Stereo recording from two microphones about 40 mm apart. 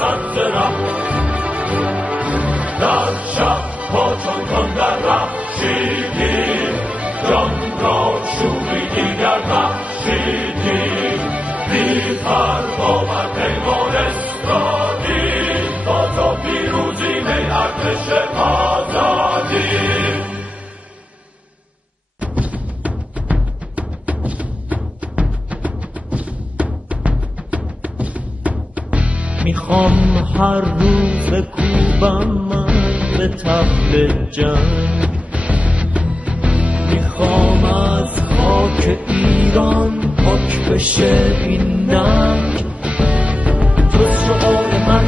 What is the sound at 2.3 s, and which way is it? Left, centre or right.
Music, right.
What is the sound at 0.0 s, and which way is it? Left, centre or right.
Music, right.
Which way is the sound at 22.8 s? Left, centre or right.
Right.